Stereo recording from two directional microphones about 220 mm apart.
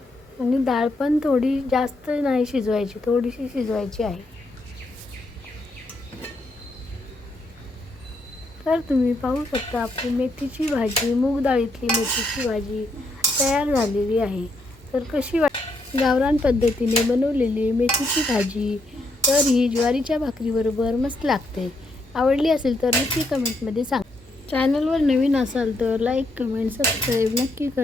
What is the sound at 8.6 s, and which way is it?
A woman's voice, 5° right (ahead or behind).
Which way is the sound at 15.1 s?
5° right (ahead or behind).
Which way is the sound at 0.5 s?
Centre (ahead or behind).